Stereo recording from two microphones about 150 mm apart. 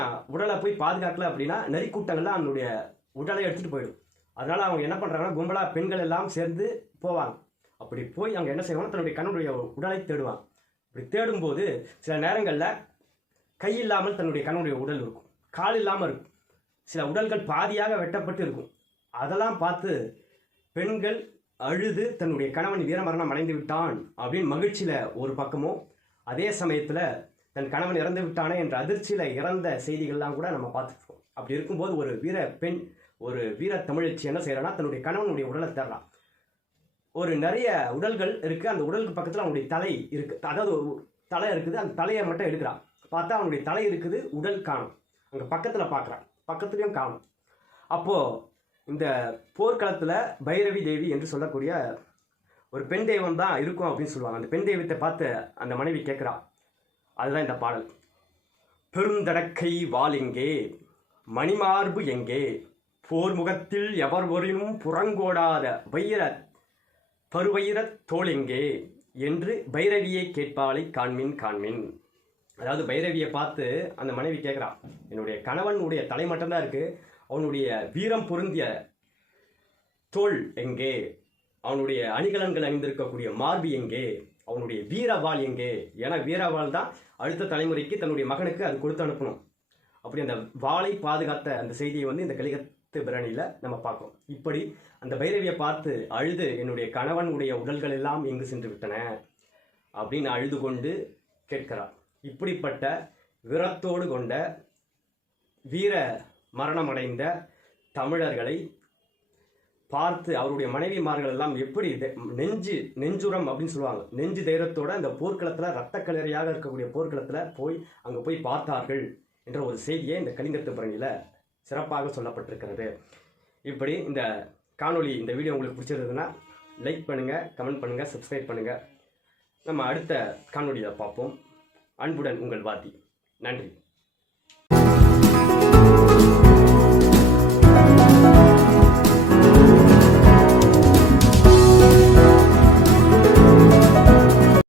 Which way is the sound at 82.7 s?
15° left (ahead or behind).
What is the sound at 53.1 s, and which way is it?
Speech, 15° left (ahead or behind).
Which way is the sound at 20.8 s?
15° left (ahead or behind).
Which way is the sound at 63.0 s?
15° left (ahead or behind).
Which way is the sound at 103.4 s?
15° left (ahead or behind).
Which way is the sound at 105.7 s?
15° left (ahead or behind).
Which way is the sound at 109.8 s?
15° left (ahead or behind).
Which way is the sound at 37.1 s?
15° left (ahead or behind).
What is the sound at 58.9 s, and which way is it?
Speech, 15° left (ahead or behind).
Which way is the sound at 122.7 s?
5° left (ahead or behind).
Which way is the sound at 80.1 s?
15° left (ahead or behind).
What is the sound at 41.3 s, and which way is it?
Speech, 15° left (ahead or behind).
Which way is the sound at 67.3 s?
10° left (ahead or behind).